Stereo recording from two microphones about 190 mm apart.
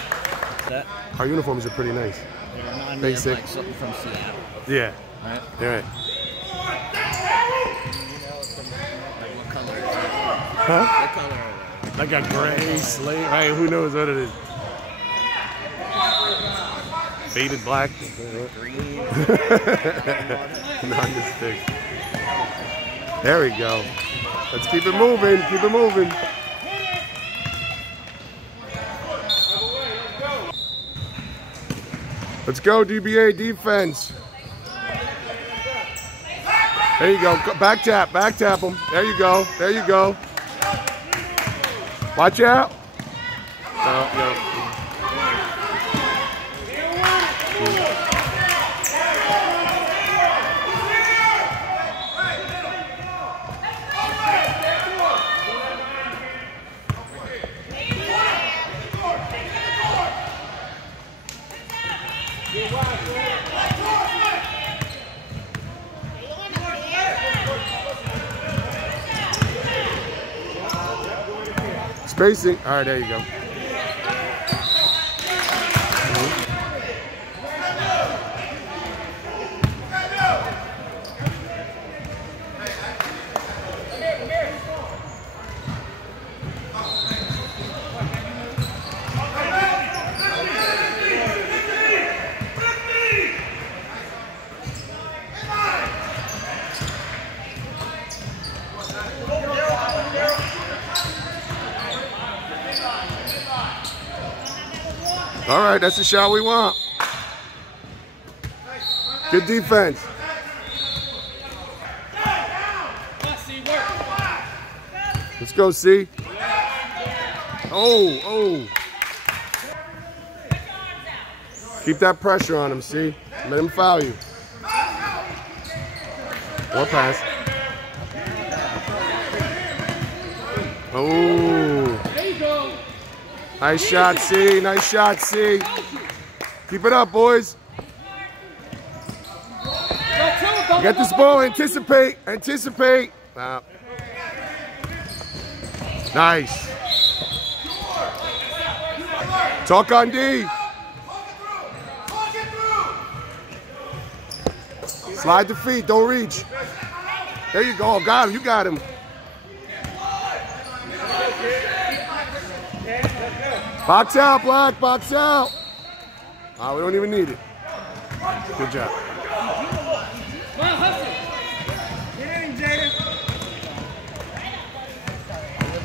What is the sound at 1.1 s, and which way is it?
Speech, 20° right (ahead or behind).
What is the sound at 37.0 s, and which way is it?
Speech, centre (ahead or behind).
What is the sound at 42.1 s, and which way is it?
Speech, 10° left (ahead or behind).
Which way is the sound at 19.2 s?
15° right (ahead or behind).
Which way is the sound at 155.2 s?
15° right (ahead or behind).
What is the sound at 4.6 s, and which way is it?
Speech, 10° right (ahead or behind).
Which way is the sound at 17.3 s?
Centre (ahead or behind).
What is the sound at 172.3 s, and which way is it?
Basketball bounce, 60° right (ahead or behind).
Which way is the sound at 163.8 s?
15° left (ahead or behind).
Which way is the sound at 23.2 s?
15° right (ahead or behind).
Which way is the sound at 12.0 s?
25° right (ahead or behind).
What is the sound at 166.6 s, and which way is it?
Speech, 20° left (ahead or behind).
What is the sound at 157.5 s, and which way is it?
Speech, 15° right (ahead or behind).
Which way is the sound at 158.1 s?
Centre (ahead or behind).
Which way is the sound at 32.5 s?
5° left (ahead or behind).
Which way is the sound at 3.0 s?
20° right (ahead or behind).